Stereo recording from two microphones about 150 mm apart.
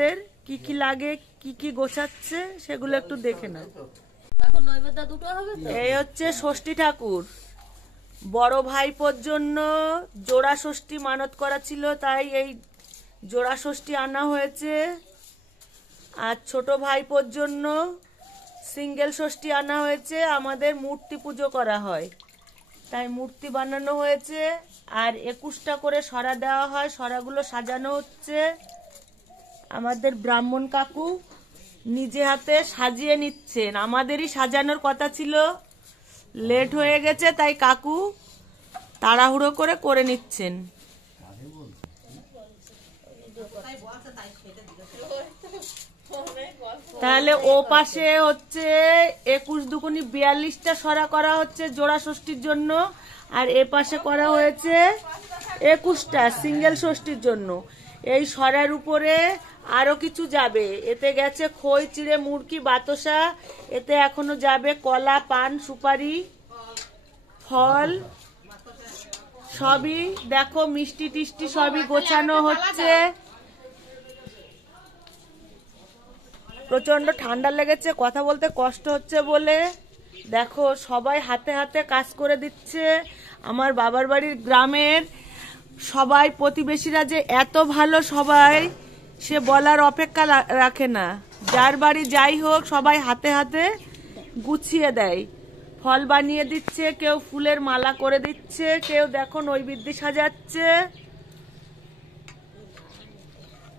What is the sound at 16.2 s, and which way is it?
Speech, centre (ahead or behind).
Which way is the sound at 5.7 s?
Centre (ahead or behind).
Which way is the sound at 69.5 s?
10° right (ahead or behind).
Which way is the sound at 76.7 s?
10° right (ahead or behind).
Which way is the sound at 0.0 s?
5° right (ahead or behind).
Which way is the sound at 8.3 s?
Centre (ahead or behind).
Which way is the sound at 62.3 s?
Centre (ahead or behind).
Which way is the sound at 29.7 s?
15° right (ahead or behind).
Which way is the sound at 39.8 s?
15° right (ahead or behind).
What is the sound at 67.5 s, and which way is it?
Speech, 10° right (ahead or behind).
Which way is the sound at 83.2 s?
10° right (ahead or behind).